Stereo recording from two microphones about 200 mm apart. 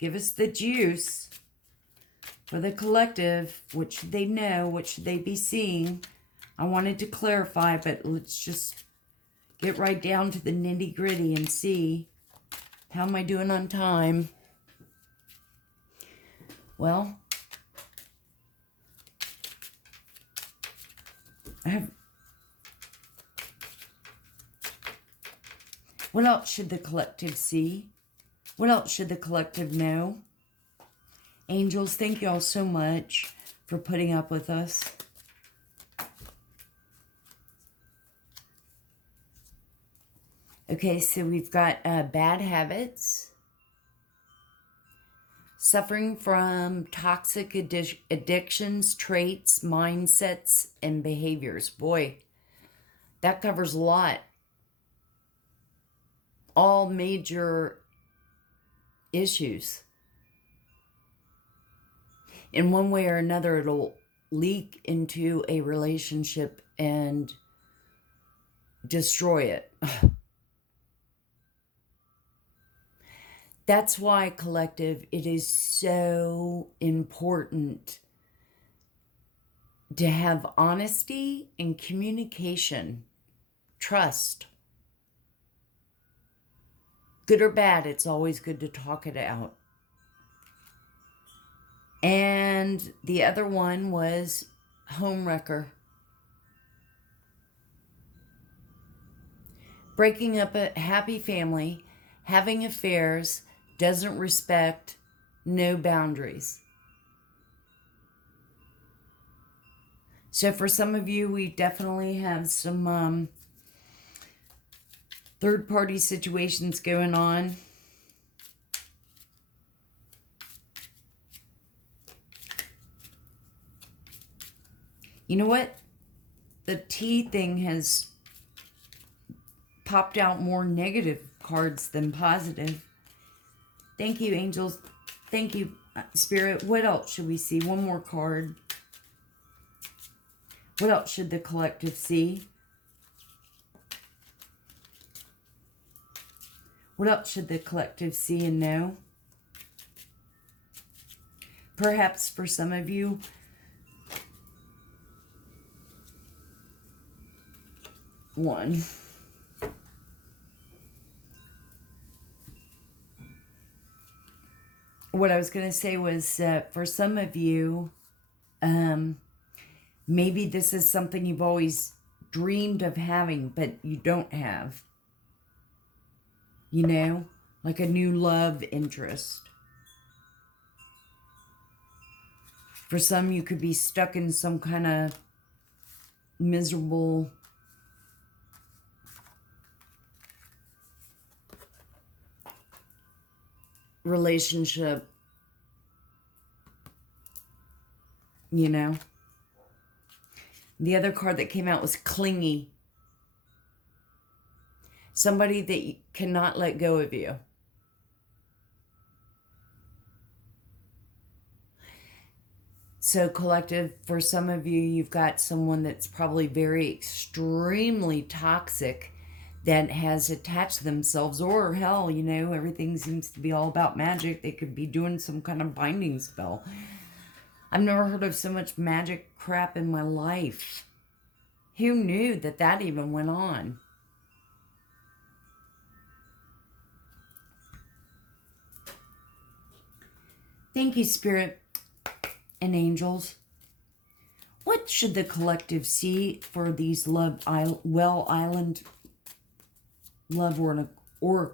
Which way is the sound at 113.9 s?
45° left (ahead or behind).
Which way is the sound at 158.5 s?
50° left (ahead or behind).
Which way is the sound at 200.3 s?
50° left (ahead or behind).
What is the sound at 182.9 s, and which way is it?
Speech, 45° left (ahead or behind).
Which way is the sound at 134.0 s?
45° left (ahead or behind).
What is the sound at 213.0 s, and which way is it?
Speech, 50° left (ahead or behind).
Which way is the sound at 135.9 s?
45° left (ahead or behind).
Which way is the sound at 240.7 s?
45° left (ahead or behind).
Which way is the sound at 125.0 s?
45° left (ahead or behind).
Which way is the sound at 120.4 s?
25° left (ahead or behind).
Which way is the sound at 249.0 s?
25° left (ahead or behind).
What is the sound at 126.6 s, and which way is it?
Speech, 45° left (ahead or behind).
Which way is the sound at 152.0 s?
45° left (ahead or behind).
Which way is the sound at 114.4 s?
25° left (ahead or behind).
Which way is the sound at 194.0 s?
45° left (ahead or behind).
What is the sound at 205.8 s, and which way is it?
Speech, 45° left (ahead or behind).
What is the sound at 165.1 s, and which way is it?
Speech, 45° left (ahead or behind).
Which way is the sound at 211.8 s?
45° left (ahead or behind).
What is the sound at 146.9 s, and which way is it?
Speech, 45° left (ahead or behind).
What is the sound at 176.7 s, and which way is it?
Speech, 50° left (ahead or behind).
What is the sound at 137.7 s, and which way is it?
Speech, 45° left (ahead or behind).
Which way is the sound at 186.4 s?
45° left (ahead or behind).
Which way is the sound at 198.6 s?
50° left (ahead or behind).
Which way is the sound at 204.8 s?
45° left (ahead or behind).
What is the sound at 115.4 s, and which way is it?
Speech, 45° left (ahead or behind).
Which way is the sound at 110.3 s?
50° left (ahead or behind).